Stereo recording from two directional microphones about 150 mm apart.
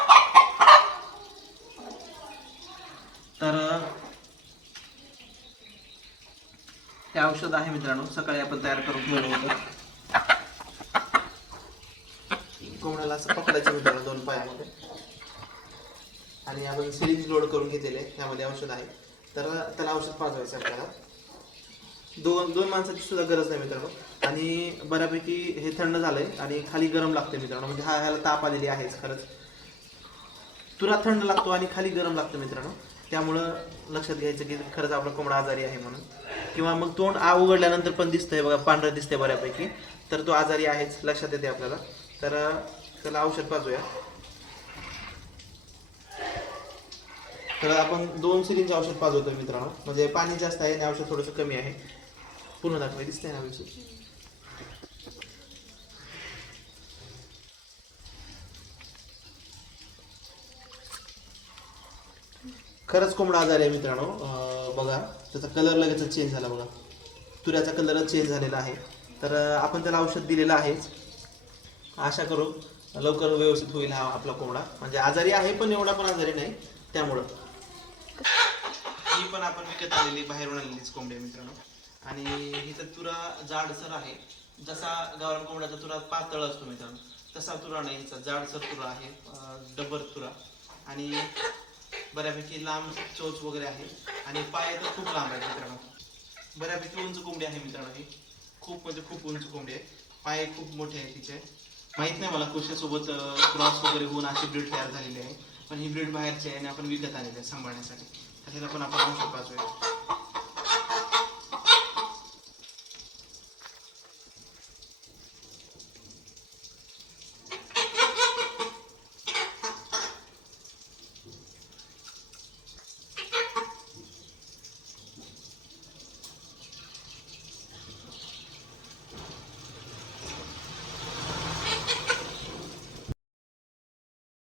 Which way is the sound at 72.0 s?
20° left (ahead or behind).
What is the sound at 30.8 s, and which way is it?
Speech, 10° left (ahead or behind).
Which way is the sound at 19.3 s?
25° left (ahead or behind).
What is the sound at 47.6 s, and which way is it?
Speech, 25° left (ahead or behind).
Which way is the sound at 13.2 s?
5° right (ahead or behind).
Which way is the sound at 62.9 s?
20° left (ahead or behind).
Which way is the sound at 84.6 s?
5° right (ahead or behind).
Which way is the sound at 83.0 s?
Centre (ahead or behind).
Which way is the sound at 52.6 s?
10° left (ahead or behind).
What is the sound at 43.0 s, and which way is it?
Speech, 5° left (ahead or behind).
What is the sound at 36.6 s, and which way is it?
Speech, 5° left (ahead or behind).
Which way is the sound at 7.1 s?
Centre (ahead or behind).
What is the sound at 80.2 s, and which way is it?
Speech, 5° right (ahead or behind).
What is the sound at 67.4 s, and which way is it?
A man's voice, 25° left (ahead or behind).